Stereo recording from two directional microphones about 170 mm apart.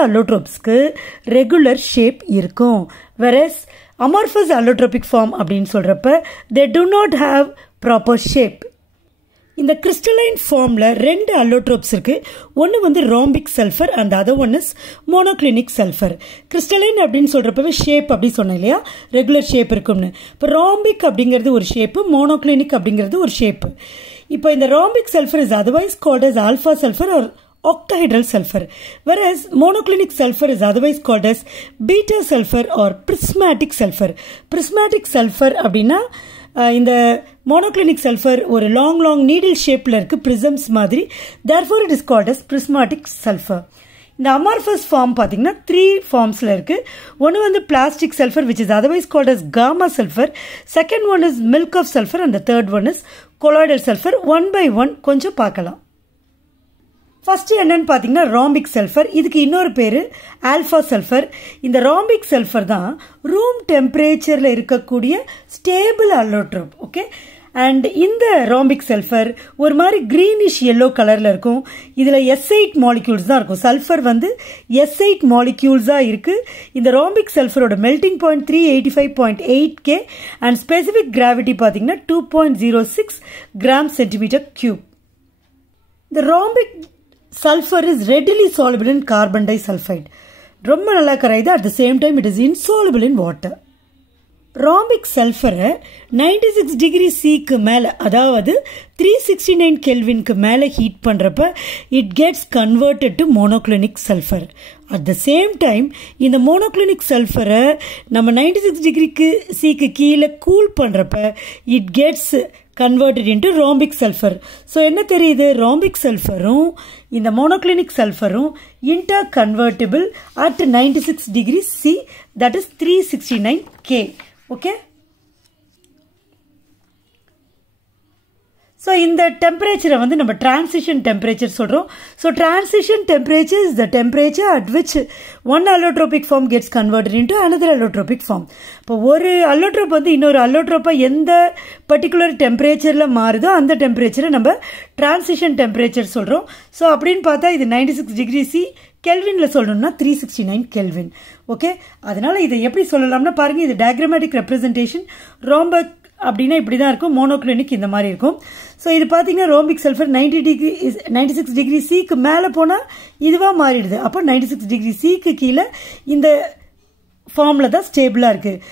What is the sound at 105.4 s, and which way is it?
A woman's voice, 45° right (ahead or behind).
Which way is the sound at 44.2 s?
Centre (ahead or behind).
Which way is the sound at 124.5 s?
15° right (ahead or behind).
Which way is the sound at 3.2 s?
10° right (ahead or behind).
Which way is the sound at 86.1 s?
15° right (ahead or behind).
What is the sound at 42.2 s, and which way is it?
Speech, 10° right (ahead or behind).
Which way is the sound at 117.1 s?
10° right (ahead or behind).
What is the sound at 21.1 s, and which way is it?
Speech, 35° right (ahead or behind).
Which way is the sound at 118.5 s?
15° right (ahead or behind).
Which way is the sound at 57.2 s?
20° right (ahead or behind).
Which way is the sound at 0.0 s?
10° right (ahead or behind).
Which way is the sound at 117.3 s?
Centre (ahead or behind).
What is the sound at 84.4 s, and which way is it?
Speech, 10° right (ahead or behind).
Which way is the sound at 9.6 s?
30° right (ahead or behind).